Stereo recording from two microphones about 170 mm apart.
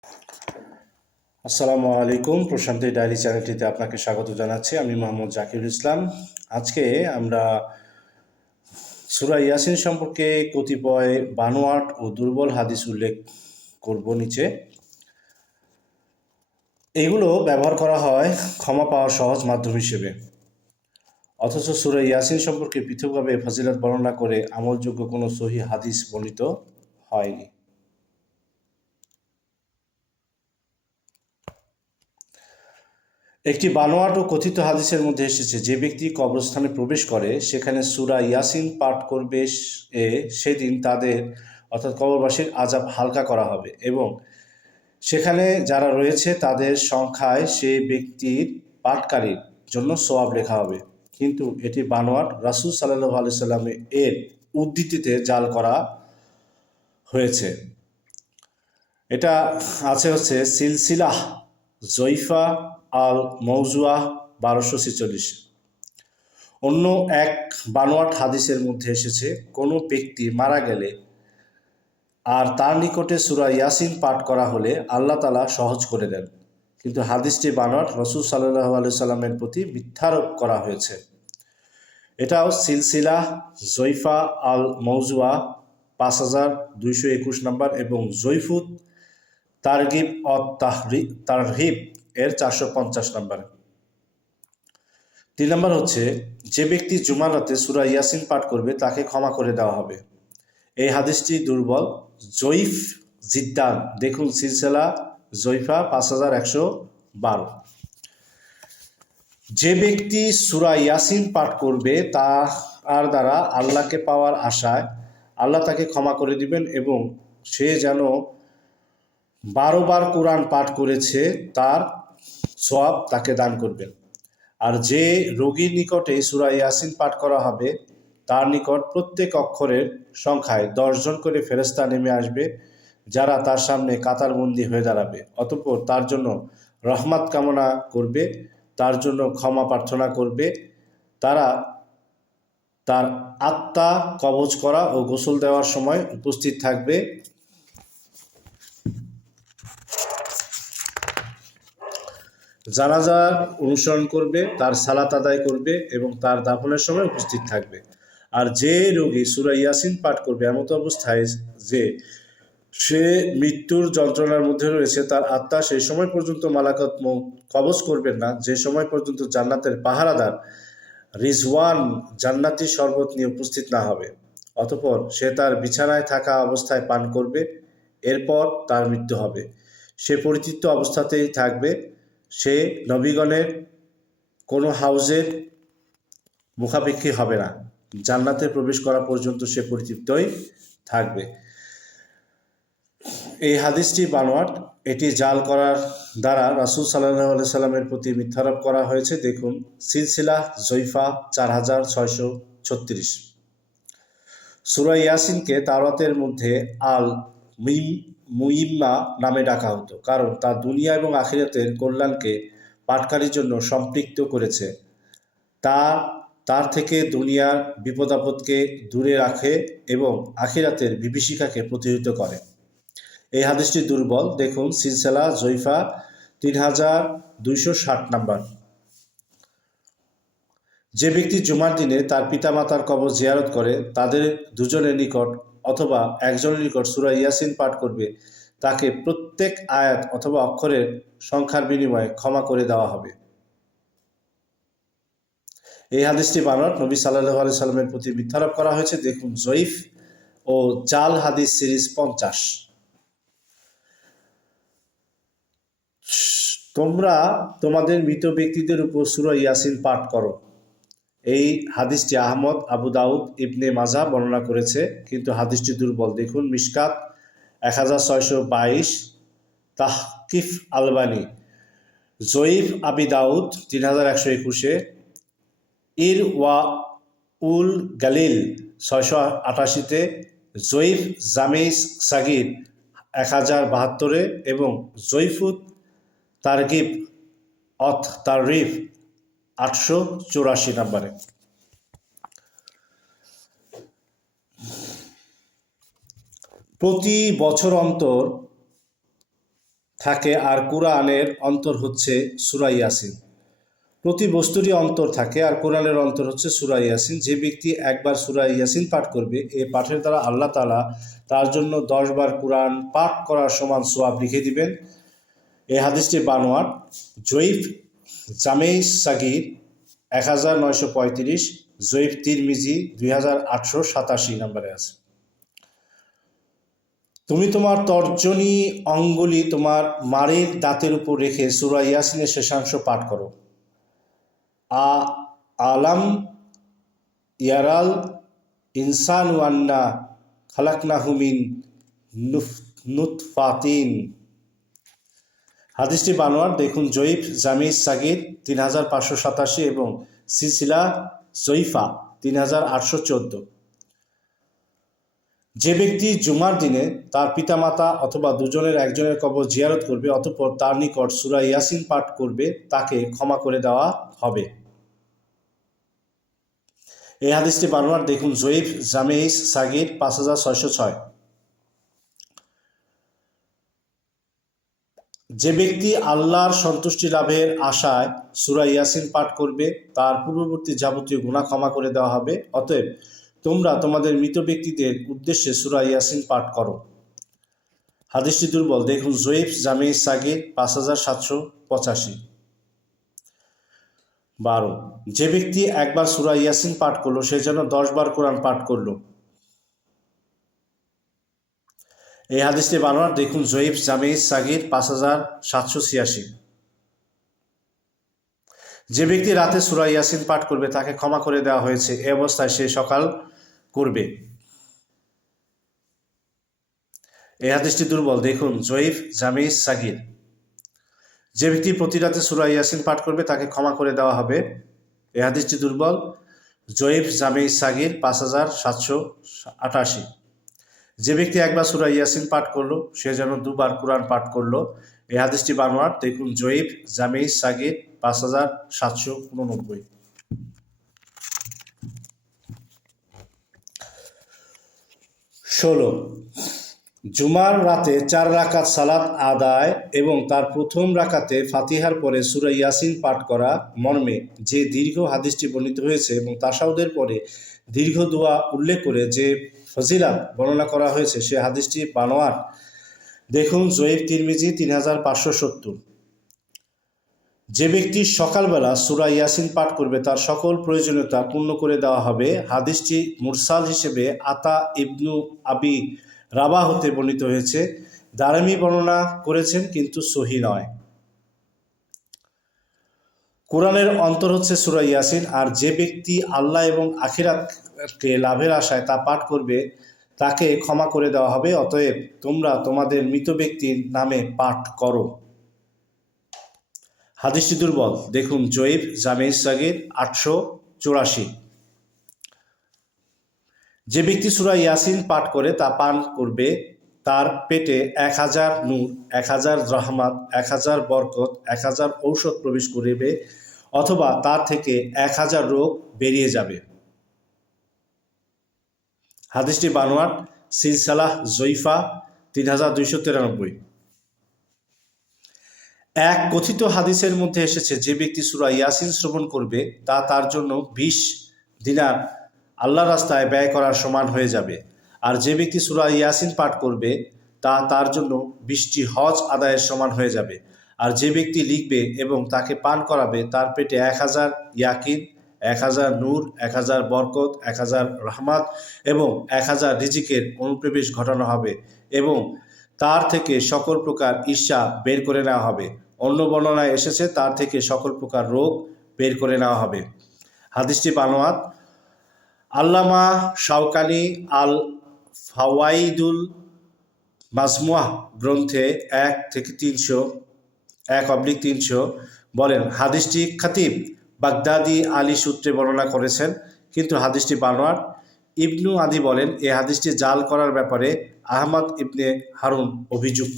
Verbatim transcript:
আসসালামু আলাইকুম, প্রশান্তি ডায়েরি চ্যানেলটিতে আপনাকে স্বাগত জানাচ্ছি। আমি মোহাম্মদ জাকিরুল ইসলাম। আজকে আমরা সূরা ইয়াসিন সম্পর্কে কতিপয় বানোয়াট ও দুর্বল হাদিস উল্লেখ করব নিচে। এগুলো ব্যবহার করা হয় ক্ষমা পাওয়ার সহজ মাধ্যম হিসেবে, অথচ সূরা ইয়াসিন সম্পর্কে পৃথকভাবে ফজিলত বর্ণনা করে আমলযোগ্য কোনো সহিহ হাদিস বর্ণিত হয়নি। একটি বানোয়াট ও কথিত হাদিসের মধ্যে এসেছে, যে ব্যক্তি কবরস্থানে প্রবেশ করে সেখানে সূরা ইয়াসিন পাঠ করবে, এ সেদিন তাদের অর্থাৎ কবরবাসীর আযাব হালকা করা হবে এবং সেখানে যারা রয়েছে তাদের সংখ্যায় সে ব্যক্তির পাঠকারীর জন্য সওয়াব লেখা হবে। কিন্তু এটি বানোয়াট, রাসূল সাল্লাল্লাহু আলাইহি সাল্লাম এর উদ্ধৃতিতে জাল করা হয়েছে। এটা আছে হচ্ছে সিলসিলাহ জয়ফা আল মৌজুয়া বারোশো ছেচল্লিশ। অন্য এক বানোয়াট হাদিসের মধ্যে এসেছে, কোনো ব্যক্তি মারা গেলে আর তার নিকটে সূরা ইয়াসিন পাঠ করা হলে আল্লাহ তাআলা সহজ করে দেন। কিন্তু হাদিসটি বানোয়াট, রাসূল সাল্লাল্লাহু আলাইহি সাল্লামের প্রতি মিথ্যারোপ করা হয়েছে। এটাও সিলসিলাহ জয়ফা আল মৌজুয়া পাঁচ হাজার দুইশো একুশ নম্বর এবং জয়ফুত তারগিব অ তারহিব এর চারশো পঞ্চাশ নম্বর। তিন নম্বর হচ্ছে, যে ব্যক্তি জুমার রাতে সূরা ইয়াসিন পাঠ করবে তাকে ক্ষমা করে দেওয়া হবে। এই হাদিসটি দুর্বল, জয়ীফ জিদ্দান, দেখুন সিলসিলা জয়ফা পাঁচ হাজার একশো বারো। যে ব্যক্তি সূরা ইয়াসিন পাঠ করবে তার দ্বারা আল্লাহকে পাওয়ার আশায় আল্লাহ তাকে ক্ষমা করে দিবেন এবং সে যেন বারো বার কোরআন পাঠ করেছে তার সওয়াব তাকে দান করবেন। আর যে রোগীর নিকটে সূরা ইয়াসিন পাঠ করা হবে তার নিকট প্রত্যেক অক্ষরের সংখ্যায় দশজন করে ফেরেশতা নেমে আসবে, যারা তার সামনে কাতারবন্দি হয়ে দাঁড়াবে। অতঃপর তার জন্য রহমত কামনা করবে, তার জন্য ক্ষমা প্রার্থনা করবে। তারা তার আত্মা কবজ করা ও গোসল দেওয়ার সময় উপস্থিত থাকবে। জানাজার অনুসরণ করবে, তার সালাত আদায় করবে এবং তার দাফনের সময় উপস্থিত থাকবে। আর যে রোগী সূরা ইয়াসিন পাঠ করবে এমত অবস্থায় যে সে মৃত্যুর যন্ত্রণার মধ্যে রয়েছে, তার আত্মা সেই সময় পর্যন্ত মালাকুত মউত কবজ করবেন না যে সময় পর্যন্ত জান্নাতের পাহারাদার রিজওয়ান জান্নাতি শরবত নিয়ে উপস্থিত না হবে। অতঃপর সে তার বিছানায় থাকা অবস্থায় পান করবে, এরপর তার মৃত্যু হবে। সে পরিতৃপ্ত অবস্থাতেই থাকবে। সে নবীগণের কোনো হাউজের মুখাপেক্ষী হবে না, জান্নাতে প্রবেশ করা পর্যন্ত সে পরিতৃপ্তই থাকবে। এই হাদিসটি বানোয়াট, এটি জাল করার দ্বারা রাসূল সাল্লাল্লাহু আলাইহি সাল্লামের প্রতি মিথ্যারোপ করা হয়েছে। দেখুন সিলসিলা জয়ফা চার হাজার ছয়শো ছত্রিশ। সূরা ইয়াসিনকে তাওরাতের মধ্যে আল মুইম্মা নামে ডাকা হতো, কারণ তা দুনিয়া এবং আখিরাতের কল্যাণকে পাঠকারীর জন্য সম্পৃক্ত করেছে। তা তার থেকে দুনিয়ার বিপদাপদকে দূরে রাখে এবং আখিরাতের বিভীষিকাকে প্রতিহত করে। এই হাদিসটি দুর্বল, দেখুন সিলসিলা জয়ফা তিন হাজার দুইশো ষাট নম্বর। যে ব্যক্তি জুমার দিনে তার পিতামাতার কবর জিয়ারত করে তাদের দুজনের নিকট অথবা একজনের নিকট সূরা ইয়াসিন পাঠ করবে তাকে প্রত্যেক আয়াত অথবা অক্ষরের সংখ্যার বিনিময়ে ক্ষমা করে দেওয়া হবে। এই হাদিসটি বানোয়াট, নবী সাল্লাল্লাহু আলাইহি সাল্লামের প্রতি মিথ্যারোপ করা হয়েছে। দেখুন জয়ীফ ও জাল হাদিস সিরিজ পঞ্চাশ। তোমরা তোমাদের মৃত ব্যক্তিদের উপর সূরা ইয়াসিন পাঠ করো। এই হাদিসটি আহমদ, আবু দাউদ, ইবনে মাজাহ বর্ণনা করেছে, কিন্তু হাদিসটি দুর্বল। দেখুন মিশকাত এক হাজার ছয়শো বাইশ, তাহকিফ আলবানি, জয়ীফ আবি দাউদ তিন হাজার একশো একুশে, ইর ওয়া উল গালিল ছয়শো আটাশিতে, জয়ীফ জামিস সাগির এক হাজার বাহাত্তরে এবং জয়ফুত তারগিব অথ তারিফ আটশো চৌরাশি নম্বরে। প্রতি বছর অন্তর থাকে, আর কোরআনের অন্তর হচ্ছে সূরা ইয়াসিন। প্রতি বস্তুরই অন্তর থাকে, আর কোরআনের অন্তর হচ্ছে সূরা ইয়াসিন। যে ব্যক্তি একবার সূরা ইয়াসিন পাঠ করবে, এই পাঠের দ্বারা আল্লাহ তাআলা তার জন্য দশ বার কোরআন পাঠ করার সমান সওয়াব লিখে দিবেন। এই হাদিসটি বানোয়াট, জয়ীফ জামে সাগীর এক হাজার নয়শো পঁয়ত্রিশ, জয়ীফ তিরমিজি দুই হাজার আটশো সাতাশি নম্বরে আছে। তুমি তোমার তর্জনী অঙ্গুলি তোমার মাড়ির দাঁতের উপর রেখে সূরা ইয়াসিনের শেষাংশ পাঠ করো। আ আলাম ইয়ারাল ইনসানু আন্না খালাকনাহু মিন নুতফাতিন। হাদিসটি বানোয়ার, দেখুন জয়ীফ জামি সাগীর তিন হাজার পাঁচশো সাতাশি এবং সিলসিলা জয়ীফা তিন হাজার আটশো চোদ্দ। যে ব্যক্তি জুমার দিনে তার পিতামাতা অথবা দুজনের একজনের কবর জিয়ারত করবে, অতঃপর তার নিকট সূরা ইয়াসিন পাঠ করবে, তাকে ক্ষমা করে দেওয়া হবে। এই হাদিসটি বানোয়ার, দেখুন জয়ীফ জামে সাগীর পাঁচ হাজার ছয়শো ছয়। যে ব্যক্তি আল্লাহর সন্তুষ্টি লাভের আশায় সূরা ইয়াসিন পাঠ করবে, তার পূর্ববর্তী যাবতীয় গুনাহ ক্ষমা করে দেওয়া হবে। অতএব তোমরা তোমাদের মৃত ব্যক্তিদের উদ্দেশ্যে সূরা ইয়াসিন পাঠ করো। হাদিসটি দুর্বল, দেখুন জয়ীফ জামে সাগীর পাঁচ হাজার সাতশো পঁচাশি। বারো, যে ব্যক্তি একবার সূরা ইয়াসিন পাঠ করলো, সে যেন দশ বার কোরআন পাঠ করলো। এই হাদিসটি বানোয়ার, দেখুন জয়ীফ জামে সাগীর পাঁচ হাজার সাতশো ছিয়াশি। যে ব্যক্তি রাতে সূরা ইয়াসিন পাঠ করবে, তাকে ক্ষমা করে দেওয়া হয়েছে। এ অবস্থায় সে সকাল করবে। এই হাদিসটি দুর্বল, দেখুন জয়ীফ জামে সাগীর। যে ব্যক্তি প্রতি রাতে সূরা ইয়াসিন পাঠ করবে, তাকে ক্ষমা করে দেওয়া হবে। এই হাদিসটি দুর্বল, জয়ীফ জামে সাগীর পাঁচ হাজার সাতশো আটাশি। যে ব্যক্তি একবার সূরা ইয়াসিন পাঠ করলো, সে যেন দুবার কোরআন পাঠ করলো। এই হাদিসটি বানোয়ার, দেখুন জয়ীফ জামে সাগীর পাঁচ হাজার সাতশো উননব্বই। ষোলো, জুমার রাতে চার রাকাত সালাত আদায় এবং তার প্রথম রাকাতে ফাতিহার পরে সূরা ইয়াসিন পাঠ করা মর্মে যে দীর্ঘ হাদিসটি বর্ণিত হয়েছে এবং তাশাহুদের পরে দীর্ঘ দোয়া উল্লেখ করে যে ফজিলাত বর্ণনা করা হয়েছে, সে হাদিসটি বানোয়াট। দেখুন জয়ীফ তিরমিজি তিন হাজার পাঁচশো সত্তর। যে ব্যক্তি সকালবেলা সূরা ইয়াসিন পাঠ করবে, তার সকল প্রয়োজনীয়তা পূর্ণ করে দেওয়া হবে। হাদিসটি মুরসাল হিসেবে আতা ইবনু আবি রাবা হতে বর্ণিত হয়েছে। দারামি বর্ণনা করেছেন, কিন্তু সহি নয়। কোরআনের অন্তর হচ্ছে সূরা ইয়াসিন, আর যে ব্যক্তি আল্লাহ এবং আখিরাতকে লাভের আশায় তা পাঠ করবে, তাকে ক্ষমা করে দেওয়া হবে। অতএব তোমরা তোমাদের মৃত ব্যক্তির নামে পাঠ করো। হাদিসটি দুর্বল, দেখুন জয়ীফ জামে সাগীর আটশো চৌরাশি। যে ব্যক্তি সূরা ইয়াসিন পাঠ করে তা পান করবে, তার পেটে এক হাজার নূর, এক হাজার রহমত, এক হাজার বরকত, এক হাজার ঔষধ প্রবেশ করিবে, অথবা তার থেকে এক হাজার রোগ বেরিয়ে যাবে। হাদিসটি বানোয়াট, সিলসিলা জয়ীফা তিন হাজার দুইশো তিরানব্বই। এক কথিত হাদিসের মধ্যে এসেছে, যে ব্যক্তি সূরা ইয়াসিন শ্রবণ করবে, তা তার জন্য বিশ দিনার আল্লাহর রাস্তায় ব্যয় করার সমান হয়ে যাবে। আর যে ব্যক্তি সূরা ইয়াসিন পাঠ করবে, তা তার জন্য বিশটি হজ আদায়ের সমান হয়ে যাবে। আর যে ব্যক্তি লিখবে এবং তাকে পান করাবে, তার পেটে এক হাজার ইয়াকিন, এক হাজার নূর, এক হাজার বরকত, এক হাজার রহমত এবং এক হাজার রিজিকের অনুপ্রবেশ ঘটানো হবে এবং তার থেকে সকল প্রকার ঈর্ষা বের করে নেওয়া হবে। অন্য বর্ণনায় এসেছে, তার থেকে সকল প্রকার রোগ বের করে নেওয়া হবে। হাদিসটি বানোয়াত। আল্লামা শাওকানি আল ফাওয়াইদুল মাজমুআহ গ্রন্থে এক থেকে তিনশো এক অবলিক তিনশো বলেন, হাদিসটি খতিব বাগদাদি আলী সূত্রে বর্ণনা করেছেন, কিন্তু হাদিসটি বানোয়াট। ইবনু আদি বলেন, এ হাদিসটি জাল করার ব্যাপারে আহমদ ইবনে হারুন অভিযুক্ত।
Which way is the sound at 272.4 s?
30° right (ahead or behind).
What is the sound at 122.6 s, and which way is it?
Speech, 25° right (ahead or behind).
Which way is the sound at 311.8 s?
30° right (ahead or behind).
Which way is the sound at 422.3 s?
5° right (ahead or behind).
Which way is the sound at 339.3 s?
10° right (ahead or behind).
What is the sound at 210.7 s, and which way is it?
A man's voice, 30° right (ahead or behind).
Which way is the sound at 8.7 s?
25° right (ahead or behind).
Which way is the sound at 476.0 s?
30° right (ahead or behind).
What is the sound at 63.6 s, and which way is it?
A man's voice, 5° right (ahead or behind).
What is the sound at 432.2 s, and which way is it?
Speech, 5° right (ahead or behind).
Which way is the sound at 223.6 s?
30° right (ahead or behind).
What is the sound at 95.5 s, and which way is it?
Speech, 30° right (ahead or behind).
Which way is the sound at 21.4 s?
25° right (ahead or behind).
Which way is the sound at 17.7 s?
25° right (ahead or behind).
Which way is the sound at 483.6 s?
30° right (ahead or behind).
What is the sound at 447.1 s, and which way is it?
Speech, 30° right (ahead or behind).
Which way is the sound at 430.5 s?
30° right (ahead or behind).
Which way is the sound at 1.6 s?
15° right (ahead or behind).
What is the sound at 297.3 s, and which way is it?
Speech, 30° right (ahead or behind).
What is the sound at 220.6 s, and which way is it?
A man's voice, 25° right (ahead or behind).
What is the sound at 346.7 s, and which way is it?
A man's voice, 10° right (ahead or behind).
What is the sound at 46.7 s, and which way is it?
Speech, 25° right (ahead or behind).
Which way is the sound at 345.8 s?
25° right (ahead or behind).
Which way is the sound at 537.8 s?
10° left (ahead or behind).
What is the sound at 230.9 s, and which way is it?
A man's voice, 30° right (ahead or behind).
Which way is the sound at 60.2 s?
5° right (ahead or behind).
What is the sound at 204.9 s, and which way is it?
Speech, 40° left (ahead or behind).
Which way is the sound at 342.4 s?
30° right (ahead or behind).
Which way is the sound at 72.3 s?
25° right (ahead or behind).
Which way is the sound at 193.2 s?
45° left (ahead or behind).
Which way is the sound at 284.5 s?
10° right (ahead or behind).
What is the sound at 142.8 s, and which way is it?
Speech, 25° right (ahead or behind).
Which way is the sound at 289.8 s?
10° right (ahead or behind).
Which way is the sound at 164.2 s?
10° right (ahead or behind).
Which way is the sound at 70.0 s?
25° right (ahead or behind).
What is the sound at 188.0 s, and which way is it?
Speech, 20° right (ahead or behind).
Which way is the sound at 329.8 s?
30° right (ahead or behind).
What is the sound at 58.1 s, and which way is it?
Chewing, 5° right (ahead or behind).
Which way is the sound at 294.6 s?
35° right (ahead or behind).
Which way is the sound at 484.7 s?
30° right (ahead or behind).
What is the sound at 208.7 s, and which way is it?
Speech, 30° right (ahead or behind).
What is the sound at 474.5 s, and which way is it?
Speech, 5° right (ahead or behind).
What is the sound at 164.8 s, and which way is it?
Speech, 25° right (ahead or behind).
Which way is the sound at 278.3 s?
10° right (ahead or behind).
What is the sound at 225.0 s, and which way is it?
A man's voice, 25° right (ahead or behind).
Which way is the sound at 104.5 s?
Centre (ahead or behind).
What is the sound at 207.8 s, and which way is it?
Speech, 35° left (ahead or behind).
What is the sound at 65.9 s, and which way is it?
Chewing, 25° right (ahead or behind).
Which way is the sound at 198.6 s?
30° right (ahead or behind).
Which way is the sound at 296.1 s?
30° right (ahead or behind).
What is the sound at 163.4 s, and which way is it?
Speech, 25° right (ahead or behind).